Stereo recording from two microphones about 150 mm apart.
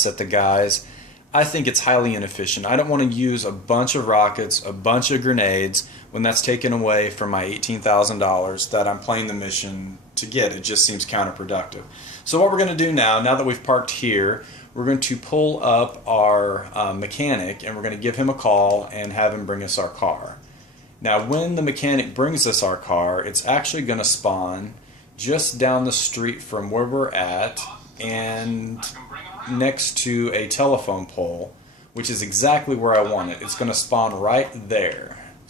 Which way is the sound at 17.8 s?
55° left (ahead or behind).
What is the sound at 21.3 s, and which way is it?
Speech, 55° left (ahead or behind).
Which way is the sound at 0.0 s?
65° left (ahead or behind).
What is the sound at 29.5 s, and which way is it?
Speech, 55° left (ahead or behind).